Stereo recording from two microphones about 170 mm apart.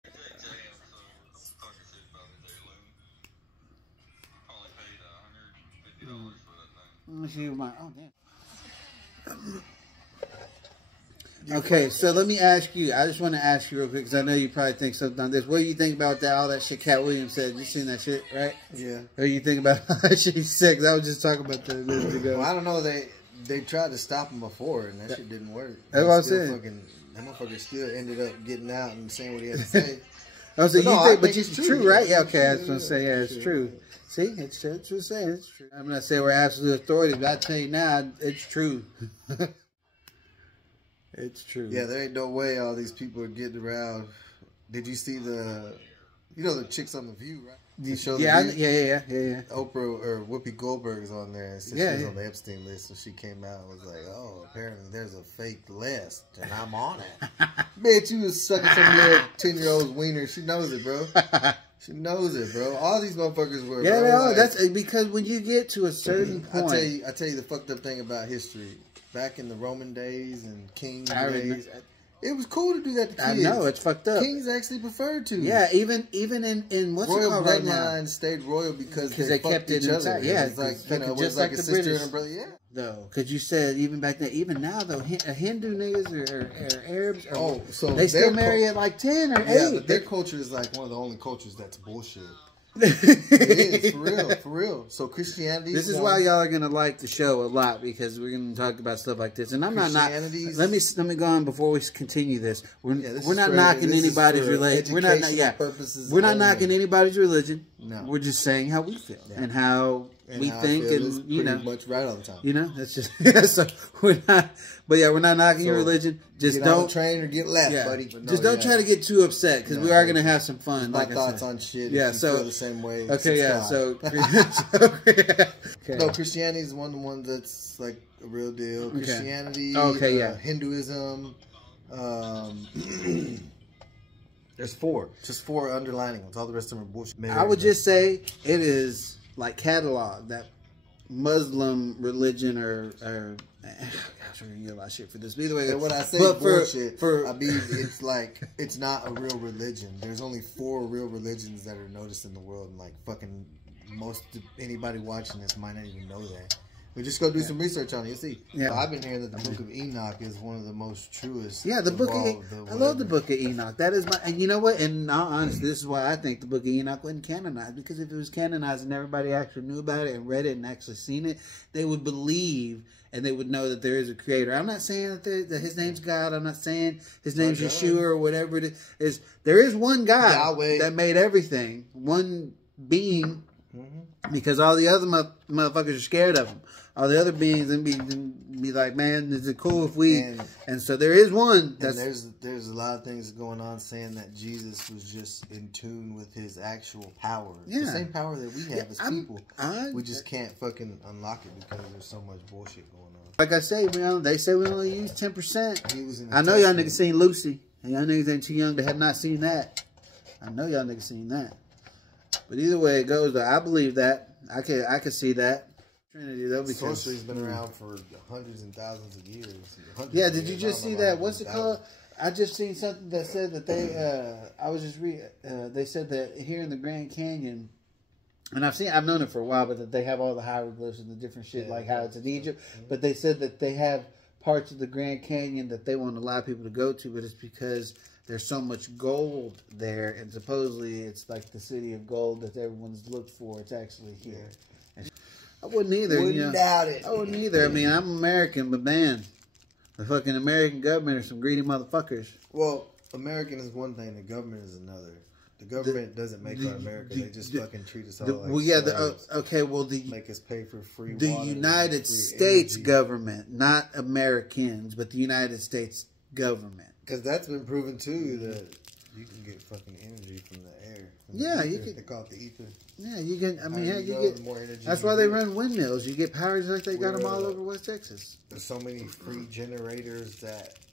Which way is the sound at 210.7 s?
25° right (ahead or behind).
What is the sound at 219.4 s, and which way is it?
Speech, 5° right (ahead or behind).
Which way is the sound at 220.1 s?
25° right (ahead or behind).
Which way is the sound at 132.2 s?
Centre (ahead or behind).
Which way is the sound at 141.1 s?
20° right (ahead or behind).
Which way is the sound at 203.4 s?
25° right (ahead or behind).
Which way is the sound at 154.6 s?
20° right (ahead or behind).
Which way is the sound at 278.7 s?
5° right (ahead or behind).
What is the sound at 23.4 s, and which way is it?
Speech, 20° right (ahead or behind).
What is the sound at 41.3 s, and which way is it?
Speech, 25° right (ahead or behind).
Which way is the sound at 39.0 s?
25° right (ahead or behind).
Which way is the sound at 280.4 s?
20° right (ahead or behind).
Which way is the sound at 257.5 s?
20° right (ahead or behind).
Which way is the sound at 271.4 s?
25° right (ahead or behind).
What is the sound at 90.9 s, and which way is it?
Speech, centre (ahead or behind).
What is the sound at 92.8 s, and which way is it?
Speech, 20° right (ahead or behind).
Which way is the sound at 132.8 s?
25° right (ahead or behind).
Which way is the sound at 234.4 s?
20° right (ahead or behind).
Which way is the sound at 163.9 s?
20° right (ahead or behind).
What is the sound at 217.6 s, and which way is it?
Speech, 10° right (ahead or behind).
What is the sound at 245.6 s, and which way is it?
Speech, 25° right (ahead or behind).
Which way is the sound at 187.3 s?
20° right (ahead or behind).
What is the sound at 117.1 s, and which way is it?
Speech, 25° right (ahead or behind).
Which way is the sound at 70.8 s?
25° right (ahead or behind).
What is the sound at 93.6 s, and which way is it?
Speech, 20° right (ahead or behind).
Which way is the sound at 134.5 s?
20° right (ahead or behind).